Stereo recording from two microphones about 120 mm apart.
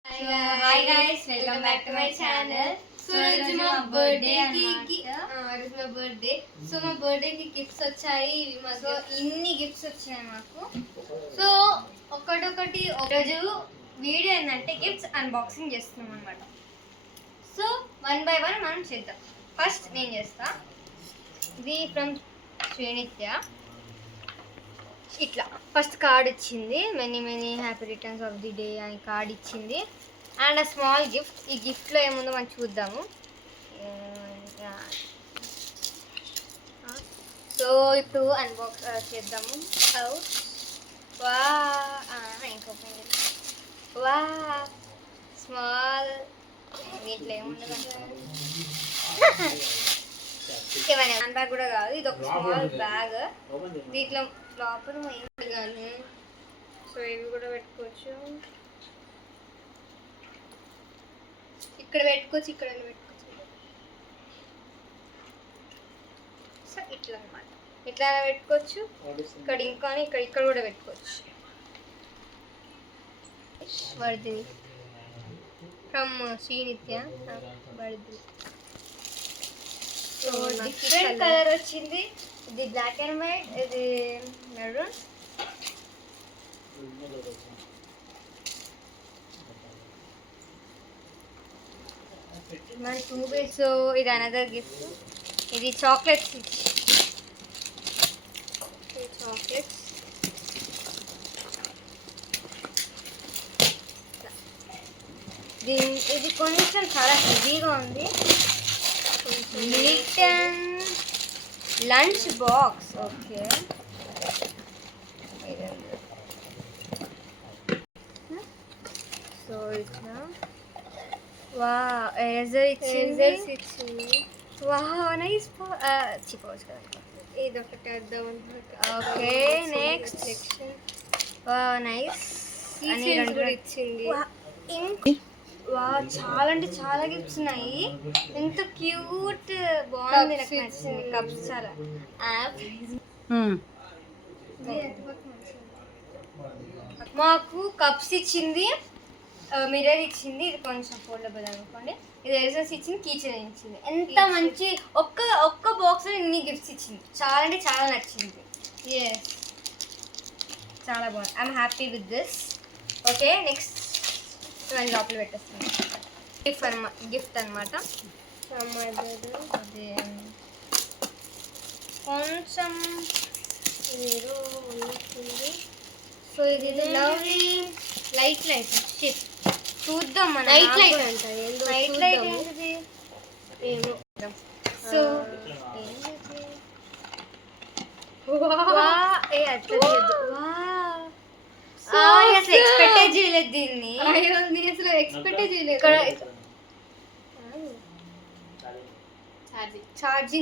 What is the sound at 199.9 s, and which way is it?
A woman's voice, 30° right (ahead or behind).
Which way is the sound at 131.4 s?
10° left (ahead or behind).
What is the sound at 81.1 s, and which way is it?
Speech, 45° left (ahead or behind).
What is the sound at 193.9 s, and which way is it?
A woman's voice, 45° right (ahead or behind).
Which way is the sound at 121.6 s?
5° left (ahead or behind).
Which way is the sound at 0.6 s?
15° left (ahead or behind).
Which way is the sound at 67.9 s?
5° left (ahead or behind).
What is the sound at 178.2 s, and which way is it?
Speech, 60° right (ahead or behind).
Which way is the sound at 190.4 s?
5° left (ahead or behind).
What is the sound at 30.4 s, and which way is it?
Speech, 15° left (ahead or behind).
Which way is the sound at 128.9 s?
5° right (ahead or behind).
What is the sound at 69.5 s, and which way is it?
A woman's voice, 10° right (ahead or behind).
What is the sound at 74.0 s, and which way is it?
A child's voice, 25° right (ahead or behind).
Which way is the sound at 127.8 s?
90° right.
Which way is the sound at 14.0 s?
15° left (ahead or behind).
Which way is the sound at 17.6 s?
15° left (ahead or behind).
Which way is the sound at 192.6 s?
35° right (ahead or behind).